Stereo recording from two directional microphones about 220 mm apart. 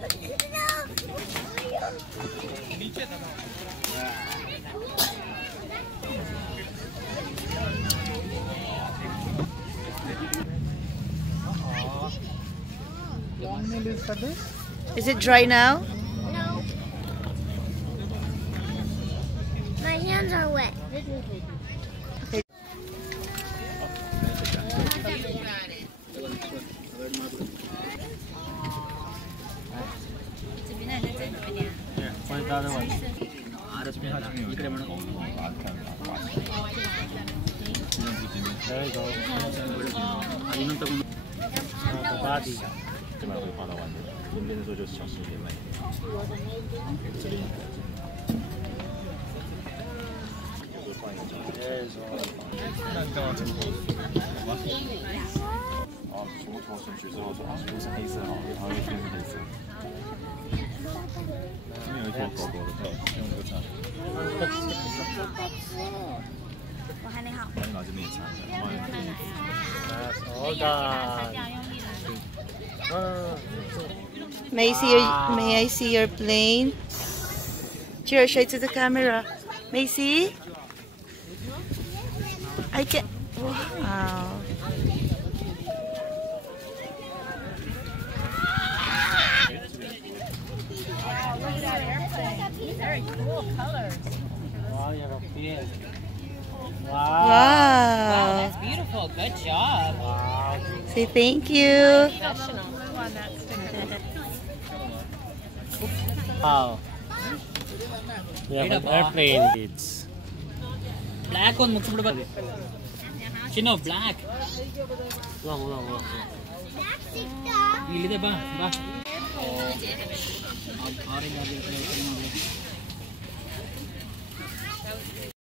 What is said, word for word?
नीचे दबाओ। Is it dry now? No. My hands are wet. There you go. The body. May I see your May I see your plane? Cheer, show it to the camera. Macy, I can. Wow. Look at that airplane. Very cool colors. Wow, you have a field. Wow. Wow. Wow, that's beautiful. Good job. Wow. Say thank you. Professional. Wow. We have an airplane. It's black on the Chino, black. Long, long, long. Ba, ba. Oh.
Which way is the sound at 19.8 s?
50° right (ahead or behind).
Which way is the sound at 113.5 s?
25° right (ahead or behind).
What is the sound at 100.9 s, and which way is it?
Speech, centre (ahead or behind).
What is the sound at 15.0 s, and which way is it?
Speech, centre (ahead or behind).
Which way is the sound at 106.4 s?
25° right (ahead or behind).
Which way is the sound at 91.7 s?
15° right (ahead or behind).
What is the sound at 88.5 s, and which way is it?
Goose, 5° left (ahead or behind).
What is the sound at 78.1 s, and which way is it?
Speech, centre (ahead or behind).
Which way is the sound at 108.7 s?
40° right (ahead or behind).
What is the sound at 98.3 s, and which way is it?
Music, 25° right (ahead or behind).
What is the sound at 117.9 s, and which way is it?
Speech, 35° right (ahead or behind).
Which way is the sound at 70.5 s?
10° left (ahead or behind).